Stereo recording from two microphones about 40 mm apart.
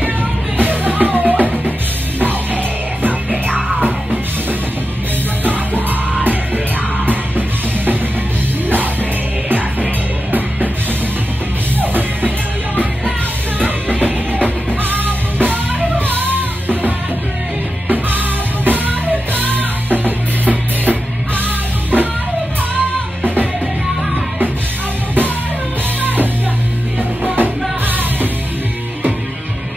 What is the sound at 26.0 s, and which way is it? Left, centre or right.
Music, right.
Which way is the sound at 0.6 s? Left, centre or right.
Right.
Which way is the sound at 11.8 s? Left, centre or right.
Right.